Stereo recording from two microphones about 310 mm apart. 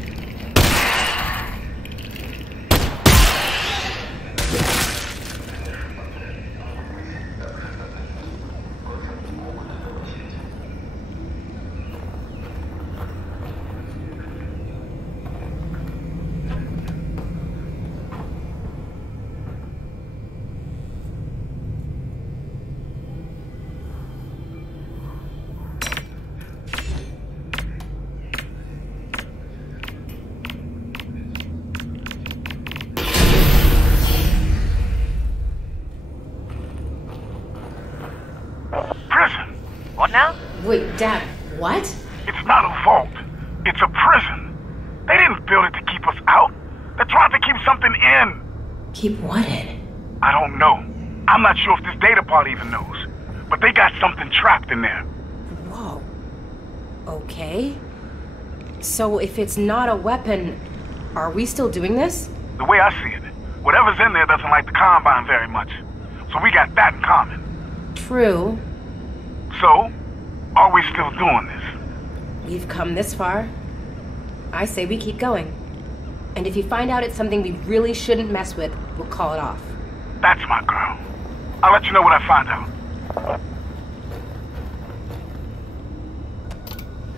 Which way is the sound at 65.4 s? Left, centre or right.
Centre.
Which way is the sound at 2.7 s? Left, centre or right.
Centre.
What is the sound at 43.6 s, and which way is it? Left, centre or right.
Speech, centre.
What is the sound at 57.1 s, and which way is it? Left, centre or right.
A woman's voice, centre.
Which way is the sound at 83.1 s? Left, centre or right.
Centre.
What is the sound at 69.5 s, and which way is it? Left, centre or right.
A woman's voice, centre.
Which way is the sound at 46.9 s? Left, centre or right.
Centre.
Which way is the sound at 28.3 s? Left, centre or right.
Left.